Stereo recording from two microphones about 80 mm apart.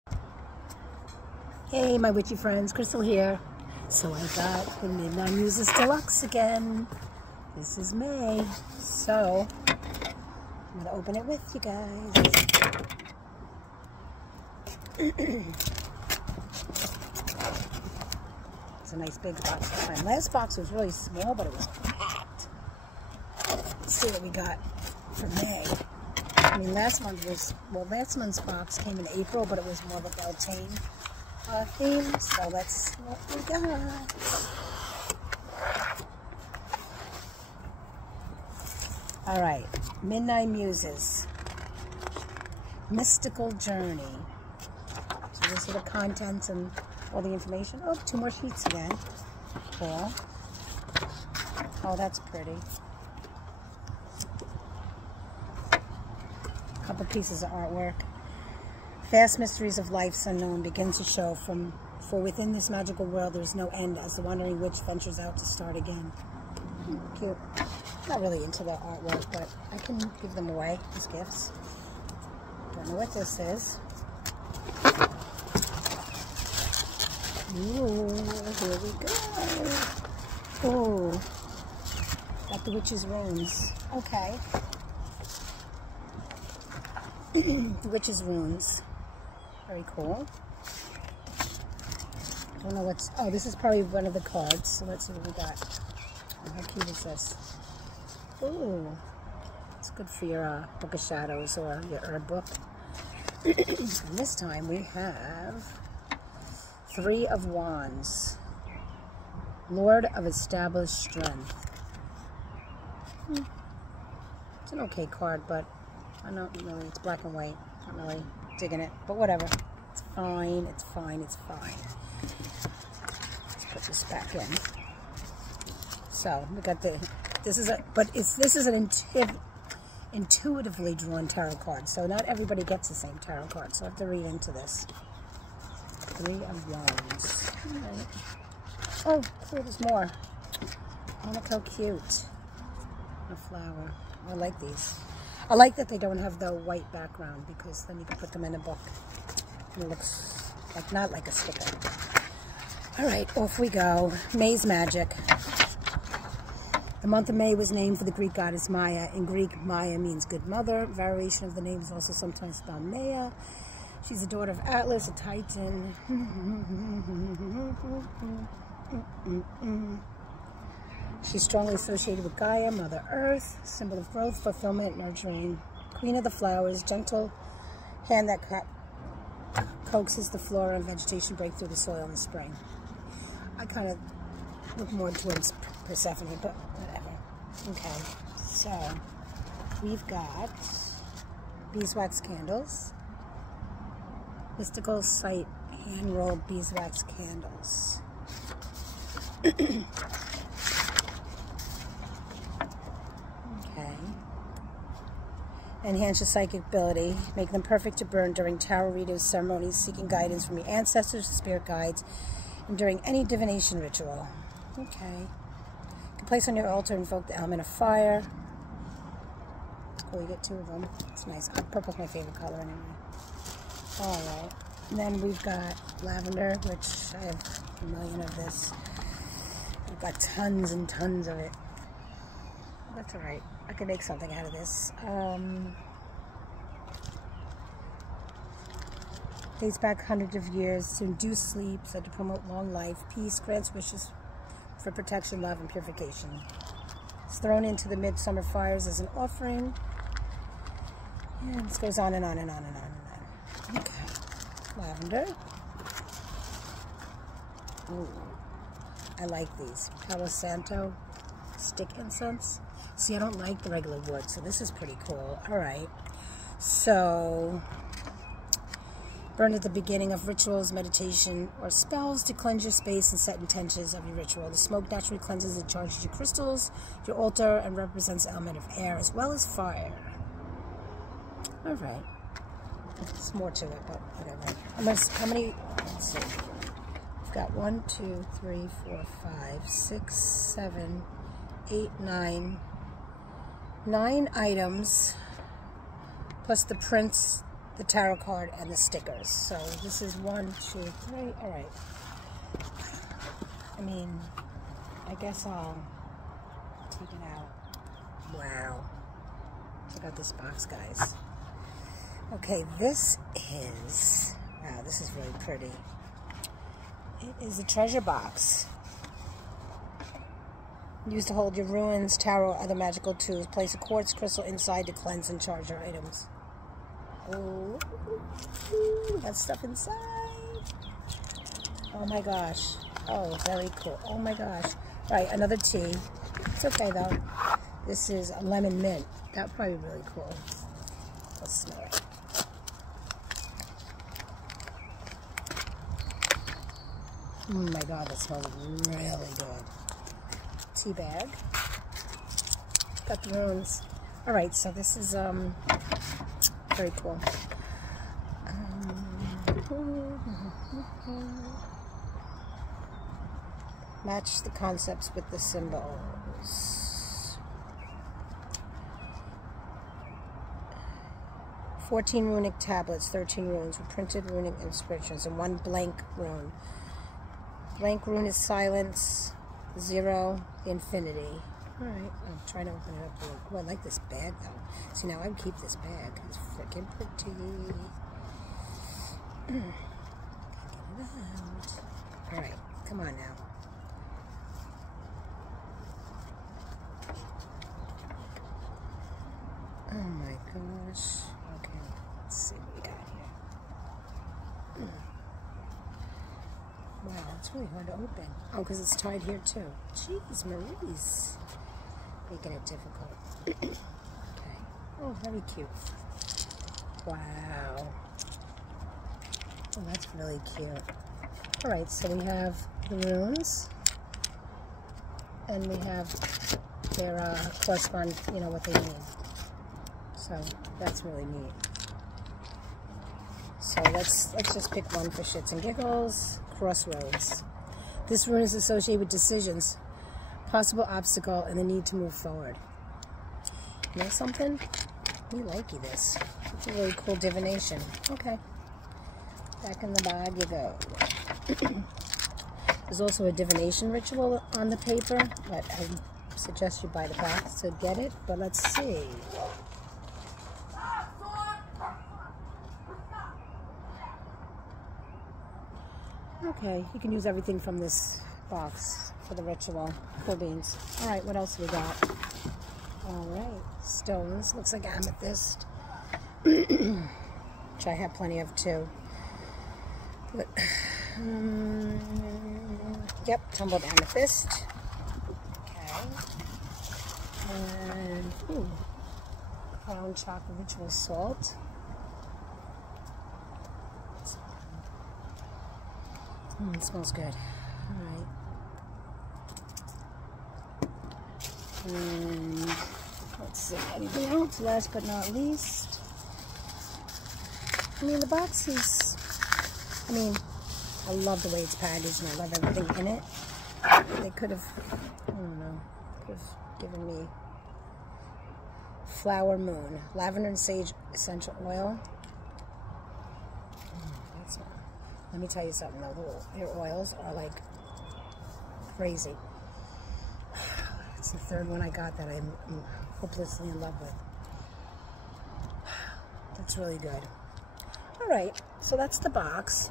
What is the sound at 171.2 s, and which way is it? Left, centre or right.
Speech, right.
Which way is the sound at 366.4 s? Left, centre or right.
Centre.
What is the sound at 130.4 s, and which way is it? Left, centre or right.
Speech, right.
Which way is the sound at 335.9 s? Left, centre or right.
Left.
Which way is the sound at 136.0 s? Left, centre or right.
Left.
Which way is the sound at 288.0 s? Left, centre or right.
Right.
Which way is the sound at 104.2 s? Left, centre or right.
Right.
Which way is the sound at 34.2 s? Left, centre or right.
Centre.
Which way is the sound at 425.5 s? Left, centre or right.
Right.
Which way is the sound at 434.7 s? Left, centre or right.
Centre.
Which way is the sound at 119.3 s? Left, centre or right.
Left.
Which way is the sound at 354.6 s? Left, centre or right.
Right.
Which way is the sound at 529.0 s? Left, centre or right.
Right.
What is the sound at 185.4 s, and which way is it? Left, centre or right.
Speech, right.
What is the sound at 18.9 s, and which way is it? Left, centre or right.
Speech, right.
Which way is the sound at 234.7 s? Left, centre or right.
Right.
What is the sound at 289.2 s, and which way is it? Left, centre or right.
A woman's voice, right.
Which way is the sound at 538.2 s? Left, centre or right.
Right.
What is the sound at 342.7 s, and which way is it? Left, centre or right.
Scissors, centre.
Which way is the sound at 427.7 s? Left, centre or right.
Right.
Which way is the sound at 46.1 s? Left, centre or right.
Right.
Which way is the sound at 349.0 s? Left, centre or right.
Right.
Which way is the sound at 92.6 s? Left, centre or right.
Centre.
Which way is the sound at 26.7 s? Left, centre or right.
Right.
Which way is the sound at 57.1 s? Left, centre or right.
Right.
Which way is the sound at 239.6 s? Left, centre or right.
Right.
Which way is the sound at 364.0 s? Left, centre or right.
Centre.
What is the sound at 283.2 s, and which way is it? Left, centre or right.
A woman's voice, right.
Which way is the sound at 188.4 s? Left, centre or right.
Right.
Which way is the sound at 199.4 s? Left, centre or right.
Right.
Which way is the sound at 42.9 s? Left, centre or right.
Right.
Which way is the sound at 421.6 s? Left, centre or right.
Right.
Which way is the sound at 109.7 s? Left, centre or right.
Right.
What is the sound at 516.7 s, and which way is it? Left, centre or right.
Speech, right.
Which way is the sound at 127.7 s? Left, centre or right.
Right.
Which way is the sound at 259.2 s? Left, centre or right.
Right.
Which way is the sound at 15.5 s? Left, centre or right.
Left.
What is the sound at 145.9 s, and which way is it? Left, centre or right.
Speech, right.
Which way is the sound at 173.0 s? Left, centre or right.
Right.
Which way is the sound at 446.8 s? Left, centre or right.
Left.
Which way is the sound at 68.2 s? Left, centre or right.
Right.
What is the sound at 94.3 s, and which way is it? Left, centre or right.
Speech, centre.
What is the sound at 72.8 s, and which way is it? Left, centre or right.
Speech, centre.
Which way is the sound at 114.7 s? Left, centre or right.
Right.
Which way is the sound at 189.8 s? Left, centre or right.
Right.